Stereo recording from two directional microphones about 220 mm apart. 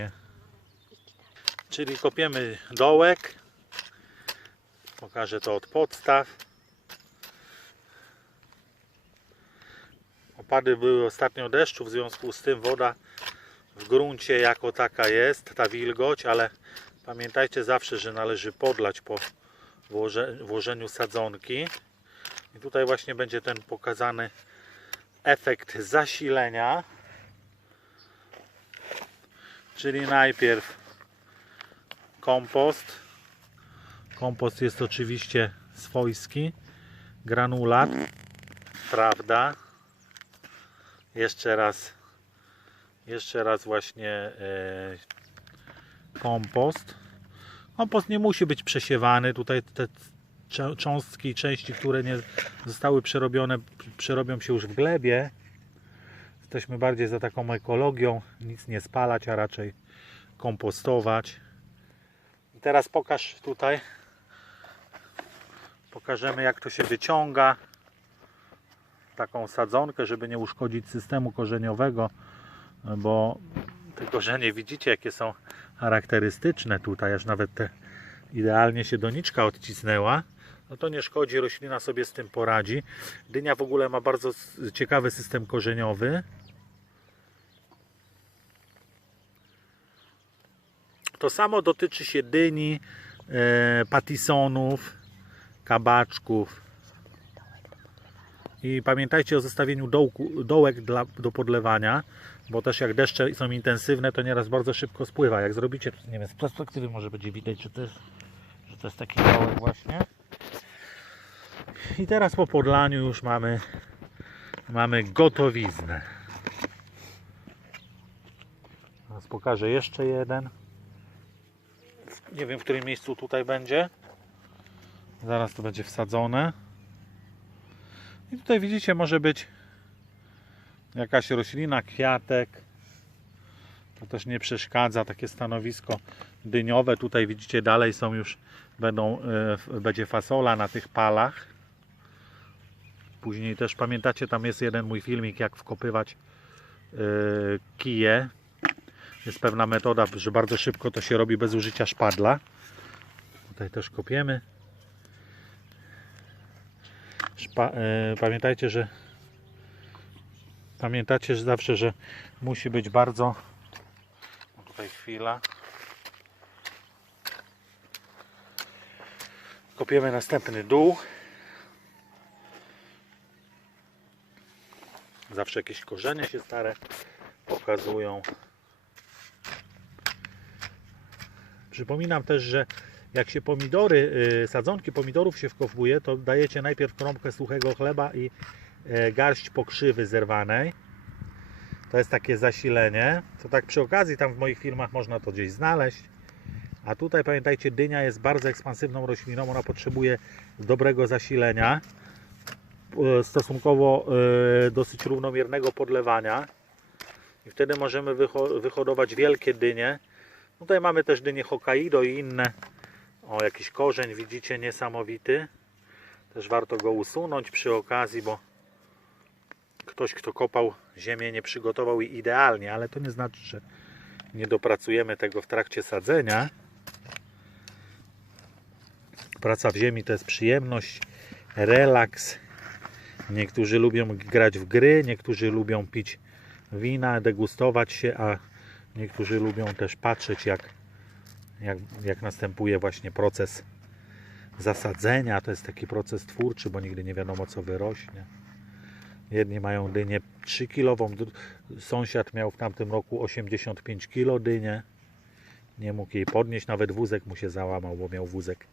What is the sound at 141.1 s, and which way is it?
Speech, centre (ahead or behind).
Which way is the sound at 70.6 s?
10° right (ahead or behind).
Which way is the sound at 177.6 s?
5° right (ahead or behind).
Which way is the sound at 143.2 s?
5° right (ahead or behind).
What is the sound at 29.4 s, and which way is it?
Speech, centre (ahead or behind).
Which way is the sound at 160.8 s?
Centre (ahead or behind).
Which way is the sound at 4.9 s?
Centre (ahead or behind).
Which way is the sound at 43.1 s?
Centre (ahead or behind).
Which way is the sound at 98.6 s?
5° right (ahead or behind).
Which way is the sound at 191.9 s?
10° right (ahead or behind).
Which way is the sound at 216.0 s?
5° right (ahead or behind).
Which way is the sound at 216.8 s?
5° right (ahead or behind).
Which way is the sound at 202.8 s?
10° right (ahead or behind).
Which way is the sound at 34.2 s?
Centre (ahead or behind).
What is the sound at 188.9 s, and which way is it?
Speech, 10° right (ahead or behind).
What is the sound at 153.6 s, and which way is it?
Speech, 5° right (ahead or behind).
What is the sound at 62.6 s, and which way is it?
Speech, 5° right (ahead or behind).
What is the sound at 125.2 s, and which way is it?
Speech, centre (ahead or behind).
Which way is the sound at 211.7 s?
5° right (ahead or behind).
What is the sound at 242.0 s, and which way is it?
Speech, centre (ahead or behind).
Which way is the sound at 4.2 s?
Centre (ahead or behind).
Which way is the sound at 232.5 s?
10° right (ahead or behind).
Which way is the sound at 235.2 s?
Centre (ahead or behind).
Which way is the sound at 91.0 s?
5° right (ahead or behind).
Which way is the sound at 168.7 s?
10° left (ahead or behind).